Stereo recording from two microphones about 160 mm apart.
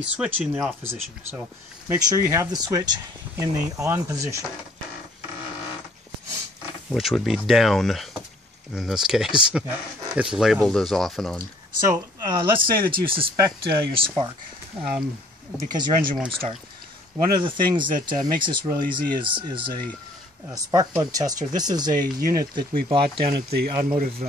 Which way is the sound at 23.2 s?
75° right (ahead or behind).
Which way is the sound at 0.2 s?
5° right (ahead or behind).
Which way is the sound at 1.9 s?
20° right (ahead or behind).